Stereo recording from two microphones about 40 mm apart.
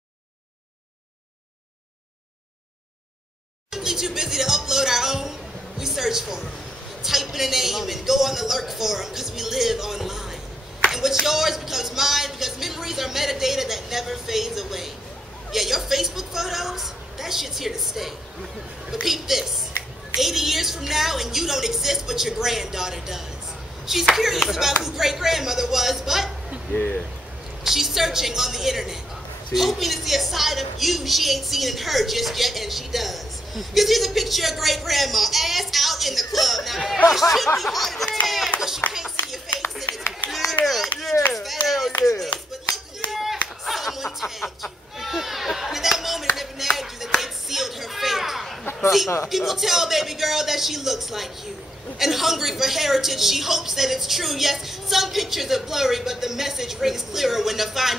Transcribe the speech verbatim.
Too busy to upload our own, we search for them. Type in a name and go on the lurk for them because we live online. And what's yours becomes mine because memories are metadata that never fades away. Yeah, your Facebook photos, that shit's here to stay. But peep this, eighty years from now and you don't exist, but your granddaughter does. She's curious about who great-grandmother was, but yeah, she's searching on the internet. See? Hoping to see a side of you she ain't seen in her just yet, and she does. Because here's a picture of great-grandma, ass out in the club. Now, it should be harder to tell because she can't see your face, and it's yeah, yeah, fat ass yeah. Waist, but luckily, someone tagged you. And at that moment, it never nagged you that they'd sealed her fate. See, people tell baby girl that she looks like you. And hungry for heritage, she hopes that it's true. Yes, some pictures are blurry, but the message rings clearer when to find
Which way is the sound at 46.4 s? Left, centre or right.
Centre.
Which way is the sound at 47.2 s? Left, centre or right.
Centre.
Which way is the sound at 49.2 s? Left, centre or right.
Centre.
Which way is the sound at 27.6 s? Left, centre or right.
Centre.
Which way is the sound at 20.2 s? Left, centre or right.
Centre.